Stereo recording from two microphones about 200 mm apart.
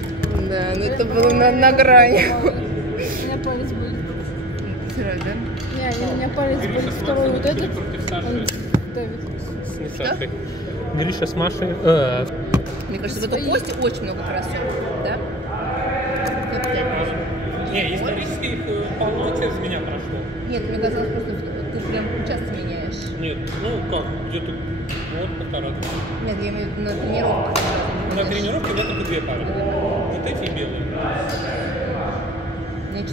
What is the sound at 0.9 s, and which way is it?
Speech, 45° right (ahead or behind).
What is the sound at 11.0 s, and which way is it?
A man's voice, 20° left (ahead or behind).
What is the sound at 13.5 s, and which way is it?
Speech, 60° right (ahead or behind).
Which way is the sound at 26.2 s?
60° right (ahead or behind).